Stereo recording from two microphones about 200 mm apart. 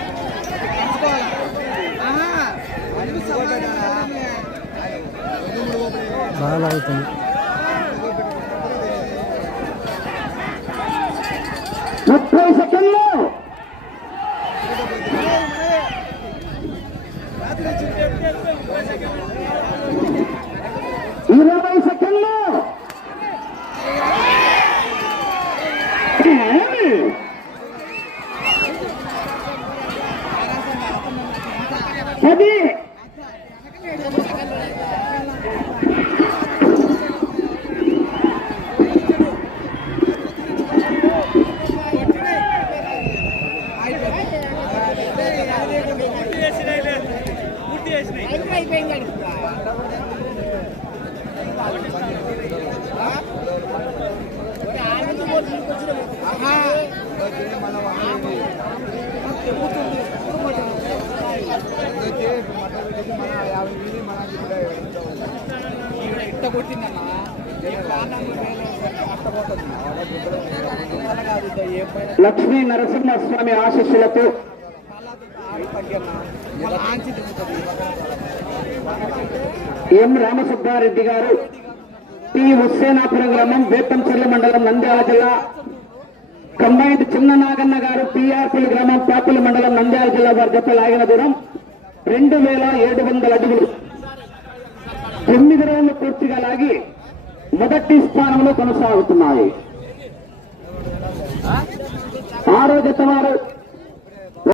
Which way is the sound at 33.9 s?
50° left (ahead or behind).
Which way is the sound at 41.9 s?
45° left (ahead or behind).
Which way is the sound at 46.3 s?
60° left (ahead or behind).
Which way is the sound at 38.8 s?
45° left (ahead or behind).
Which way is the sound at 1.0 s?
55° left (ahead or behind).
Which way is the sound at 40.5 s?
50° left (ahead or behind).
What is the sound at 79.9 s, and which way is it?
A man's voice, 40° left (ahead or behind).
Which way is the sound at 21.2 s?
20° left (ahead or behind).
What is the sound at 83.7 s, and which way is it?
A man's voice, 40° left (ahead or behind).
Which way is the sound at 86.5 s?
40° left (ahead or behind).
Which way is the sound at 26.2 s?
35° left (ahead or behind).